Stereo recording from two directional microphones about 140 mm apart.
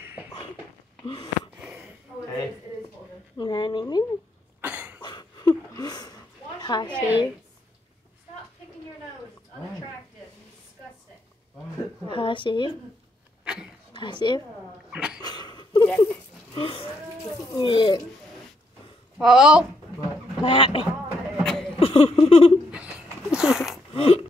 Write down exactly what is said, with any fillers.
Oh, hey. It is, it is vulgar. Wash your hands. Stop picking your nose. It's unattractive and disgusting. Positive. Positive. Yeah. Yeah. Oh.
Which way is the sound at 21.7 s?
45° left (ahead or behind).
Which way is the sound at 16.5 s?
40° left (ahead or behind).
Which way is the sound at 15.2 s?
30° left (ahead or behind).